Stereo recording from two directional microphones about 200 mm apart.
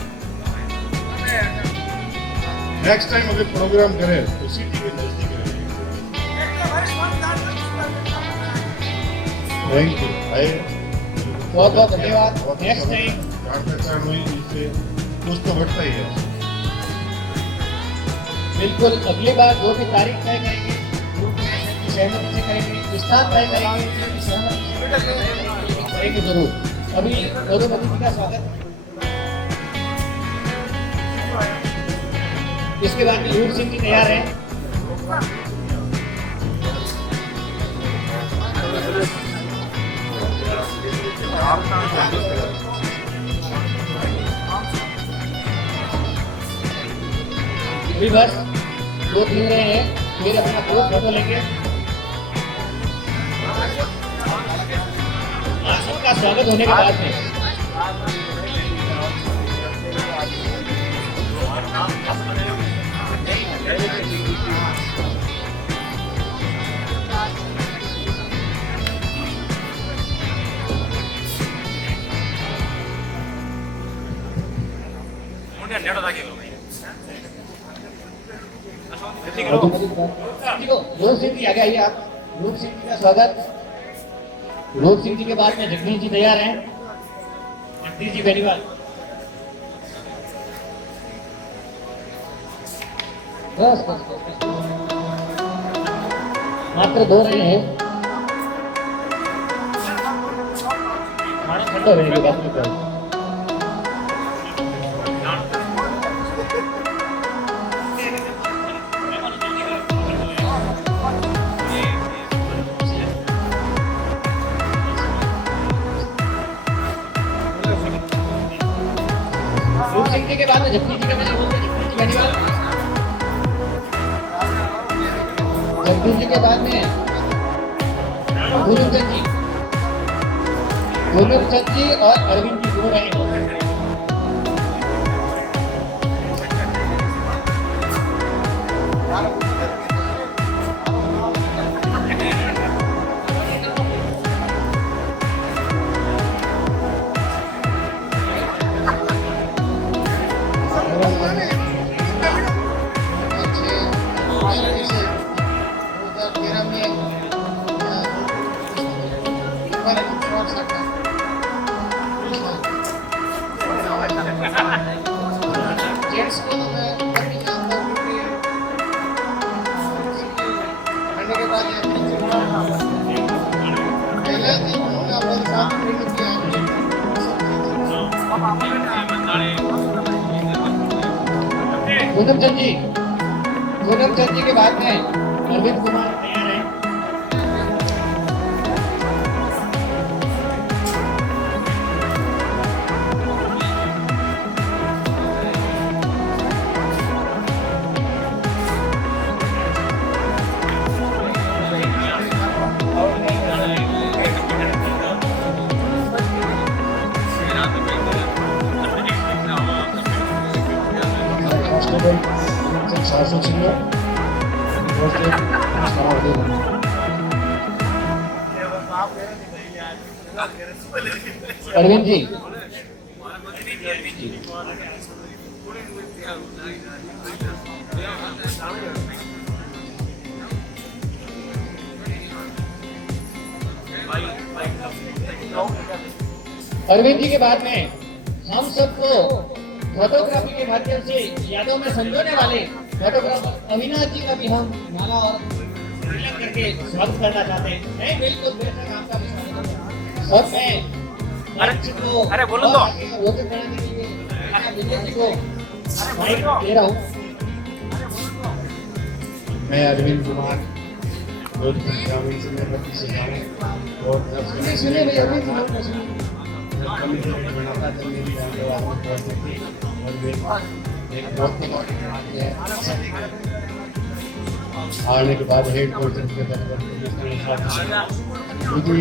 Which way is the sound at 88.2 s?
45° left (ahead or behind).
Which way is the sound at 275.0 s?
45° left (ahead or behind).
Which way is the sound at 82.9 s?
45° left (ahead or behind).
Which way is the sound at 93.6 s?
50° left (ahead or behind).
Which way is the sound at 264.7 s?
45° left (ahead or behind).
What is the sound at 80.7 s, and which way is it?
Speech, 45° left (ahead or behind).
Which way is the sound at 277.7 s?
20° left (ahead or behind).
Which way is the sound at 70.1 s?
Centre (ahead or behind).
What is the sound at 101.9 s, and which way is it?
Speech, 45° left (ahead or behind).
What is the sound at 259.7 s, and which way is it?
Speech, 45° left (ahead or behind).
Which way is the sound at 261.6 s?
45° left (ahead or behind).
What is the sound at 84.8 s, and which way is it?
Speech, 45° left (ahead or behind).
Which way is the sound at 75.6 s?
Centre (ahead or behind).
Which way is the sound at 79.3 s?
Centre (ahead or behind).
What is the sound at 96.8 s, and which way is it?
Speech, 45° left (ahead or behind).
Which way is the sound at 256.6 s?
45° left (ahead or behind).